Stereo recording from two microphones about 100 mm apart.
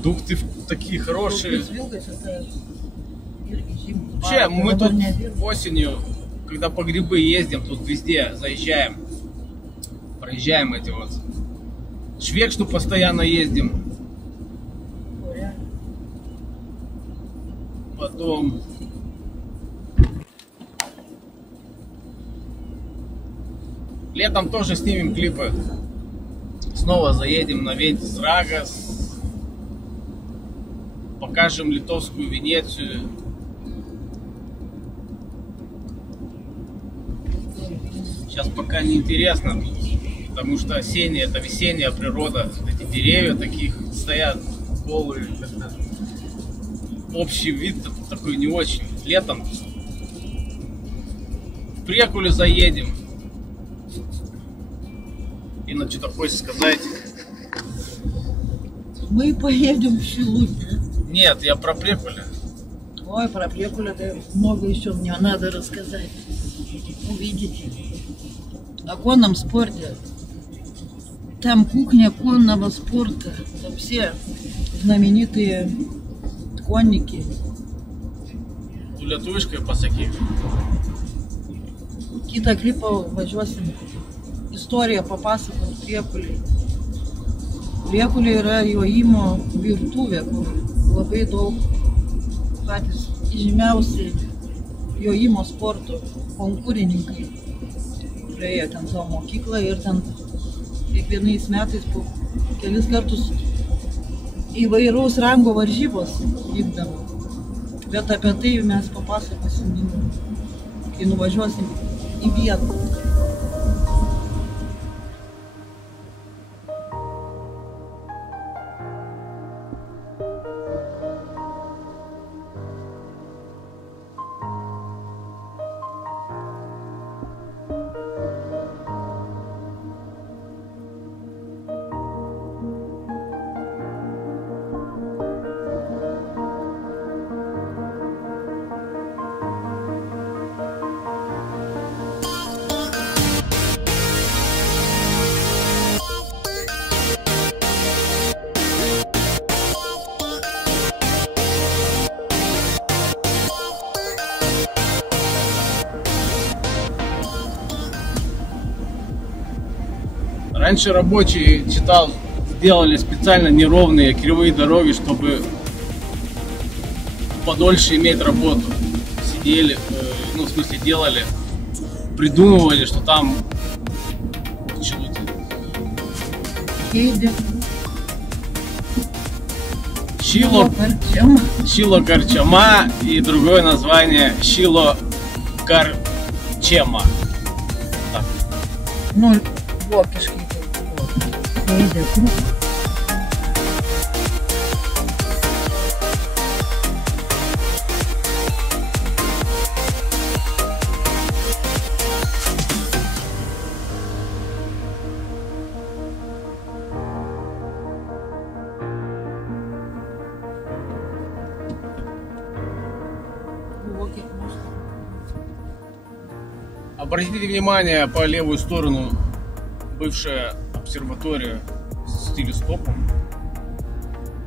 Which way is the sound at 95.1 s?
10° right (ahead or behind).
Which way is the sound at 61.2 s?
15° right (ahead or behind).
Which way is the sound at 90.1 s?
10° right (ahead or behind).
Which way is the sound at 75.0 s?
Centre (ahead or behind).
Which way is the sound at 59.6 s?
20° right (ahead or behind).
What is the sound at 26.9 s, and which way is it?
Speech, 20° right (ahead or behind).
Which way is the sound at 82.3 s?
15° right (ahead or behind).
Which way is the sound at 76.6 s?
5° right (ahead or behind).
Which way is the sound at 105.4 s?
5° right (ahead or behind).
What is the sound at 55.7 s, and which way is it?
Speech, 10° right (ahead or behind).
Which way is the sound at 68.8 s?
Centre (ahead or behind).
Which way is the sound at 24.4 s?
15° right (ahead or behind).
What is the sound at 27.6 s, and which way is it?
Speech, 5° right (ahead or behind).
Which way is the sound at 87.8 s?
Centre (ahead or behind).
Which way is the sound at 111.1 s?
Centre (ahead or behind).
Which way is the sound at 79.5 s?
15° right (ahead or behind).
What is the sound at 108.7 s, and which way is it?
Speech, 10° right (ahead or behind).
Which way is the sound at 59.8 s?
5° right (ahead or behind).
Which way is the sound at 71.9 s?
10° right (ahead or behind).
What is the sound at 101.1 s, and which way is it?
A man's voice, 5° right (ahead or behind).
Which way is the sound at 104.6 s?
15° right (ahead or behind).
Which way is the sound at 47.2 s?
5° right (ahead or behind).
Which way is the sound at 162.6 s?
Centre (ahead or behind).